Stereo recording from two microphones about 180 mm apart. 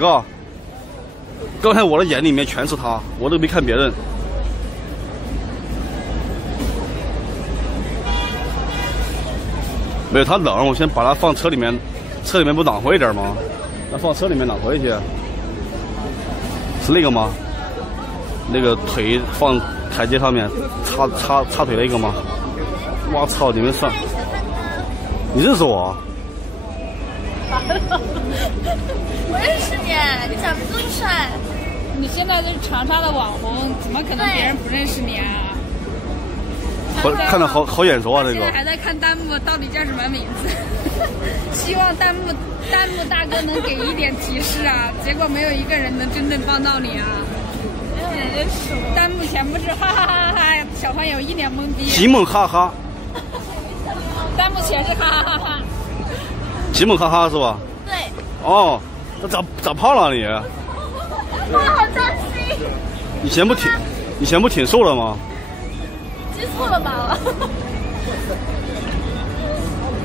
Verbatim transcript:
哥，刚才我的眼里面全是他，我都没看别人。没有，他冷，我先把他放车里面，车里面不暖和一点吗？那放车里面暖和一些。是那个吗？那个腿放台阶上面插插插腿那个吗？我操，你们上！你认识我？我认识你，你长得真帅。你现在是长沙的网红，怎么可能别人不认识你啊？我看着好好眼熟啊，这个。现在还在看弹幕，到底叫什么名字？希望弹幕弹幕大哥能给一点提示啊！结果没有一个人能真正帮到你啊！没有人认识我。弹幕全部是哈哈哈哈，小朋友一脸懵逼。吉梦哈哈。弹幕全是哈哈哈哈。吉梦哈哈是吧？对。哦，那咋咋胖了你？我好伤心。以前不挺，以前不挺瘦的吗？记错了吧？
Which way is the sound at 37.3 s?
10° left (ahead or behind).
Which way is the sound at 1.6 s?
Centre (ahead or behind).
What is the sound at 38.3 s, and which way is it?
Speech, 50° left (ahead or behind).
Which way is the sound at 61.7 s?
Centre (ahead or behind).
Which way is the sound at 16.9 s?
10° left (ahead or behind).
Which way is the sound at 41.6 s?
45° left (ahead or behind).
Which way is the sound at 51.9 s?
5° left (ahead or behind).